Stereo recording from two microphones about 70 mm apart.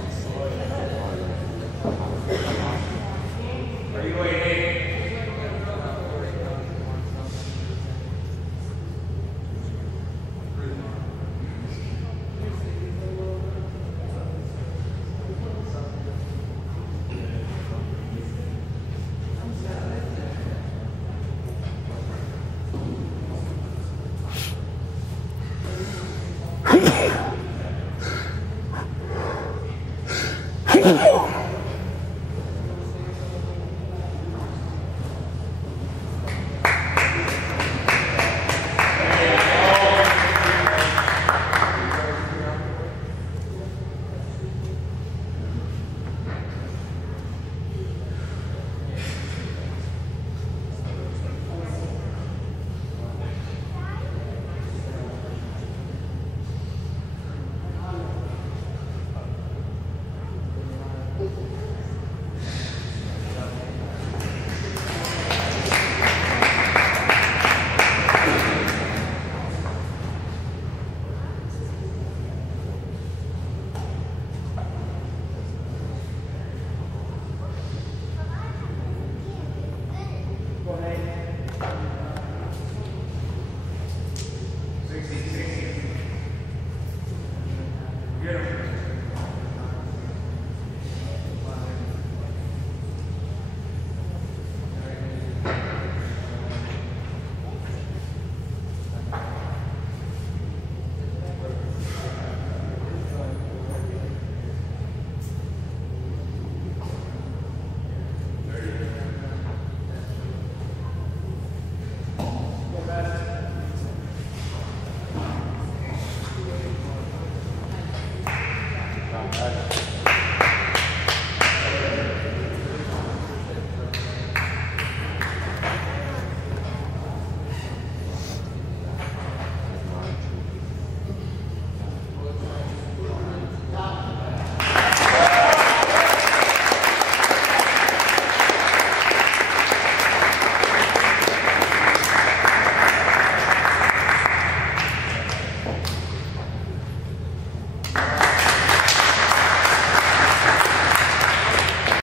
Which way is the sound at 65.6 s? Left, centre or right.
Left.